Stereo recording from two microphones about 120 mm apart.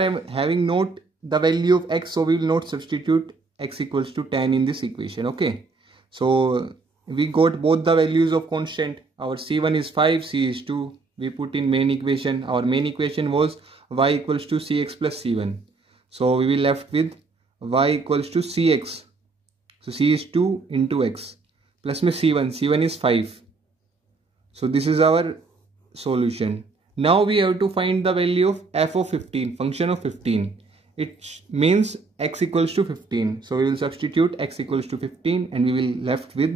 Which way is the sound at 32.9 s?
35° right (ahead or behind).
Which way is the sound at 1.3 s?
35° right (ahead or behind).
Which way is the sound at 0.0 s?
50° right (ahead or behind).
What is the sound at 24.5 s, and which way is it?
Speech, 55° right (ahead or behind).